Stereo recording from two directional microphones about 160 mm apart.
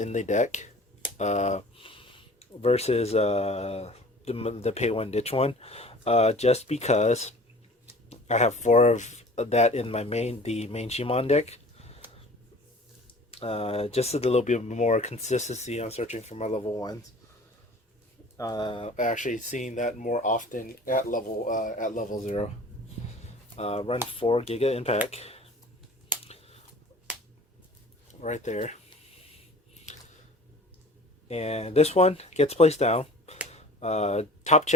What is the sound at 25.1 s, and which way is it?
Typing, 40° left (ahead or behind).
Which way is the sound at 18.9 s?
50° left (ahead or behind).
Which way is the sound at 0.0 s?
50° left (ahead or behind).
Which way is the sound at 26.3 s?
40° left (ahead or behind).